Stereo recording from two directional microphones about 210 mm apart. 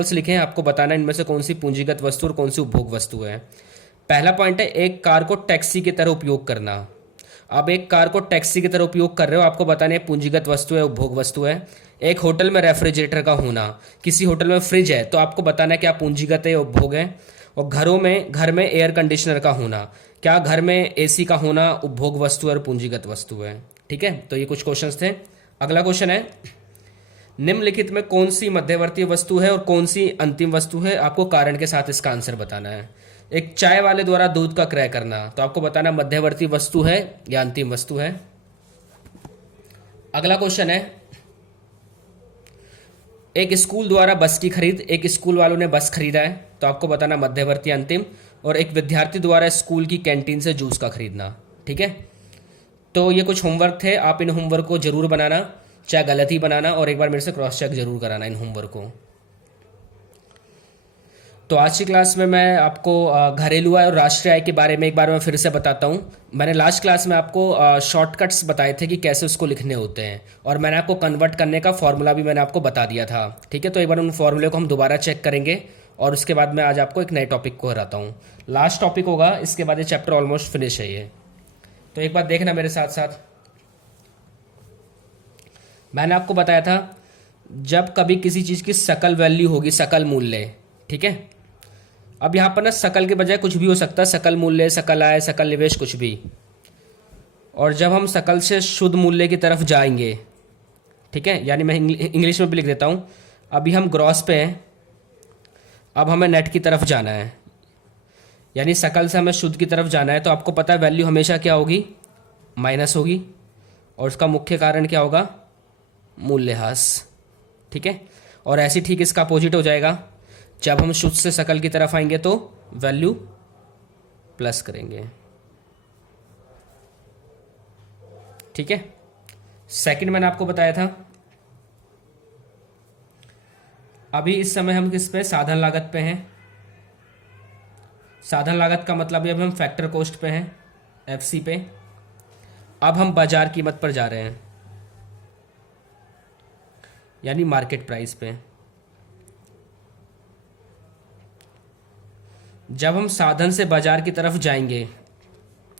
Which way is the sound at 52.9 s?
45° right (ahead or behind).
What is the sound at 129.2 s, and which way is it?
Speech, 45° right (ahead or behind).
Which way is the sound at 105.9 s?
55° right (ahead or behind).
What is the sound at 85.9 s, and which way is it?
Speech, 45° right (ahead or behind).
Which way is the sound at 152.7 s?
55° right (ahead or behind).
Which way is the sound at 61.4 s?
50° right (ahead or behind).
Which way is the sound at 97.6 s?
55° right (ahead or behind).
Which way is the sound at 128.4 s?
50° right (ahead or behind).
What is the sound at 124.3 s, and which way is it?
Speech, 55° right (ahead or behind).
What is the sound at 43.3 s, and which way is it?
Speech, 50° right (ahead or behind).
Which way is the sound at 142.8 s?
55° right (ahead or behind).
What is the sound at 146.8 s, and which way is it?
Speech, 55° right (ahead or behind).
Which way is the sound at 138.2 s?
55° right (ahead or behind).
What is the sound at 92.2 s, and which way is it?
Speech, 50° right (ahead or behind).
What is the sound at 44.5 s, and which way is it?
Speech, 45° right (ahead or behind).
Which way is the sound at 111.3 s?
55° right (ahead or behind).